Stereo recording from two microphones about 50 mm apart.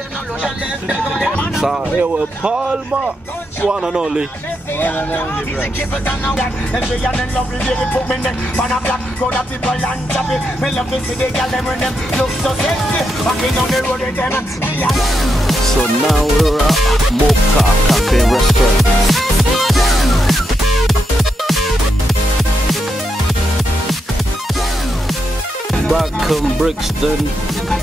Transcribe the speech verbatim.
So here with Palmer, one and only. One and only, bro. So now we're at Mocha Cafe Restaurant. Back in Brixton.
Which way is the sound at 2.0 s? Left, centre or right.
Right.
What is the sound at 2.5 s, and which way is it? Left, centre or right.
A man's voice, centre.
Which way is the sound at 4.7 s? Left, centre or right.
Left.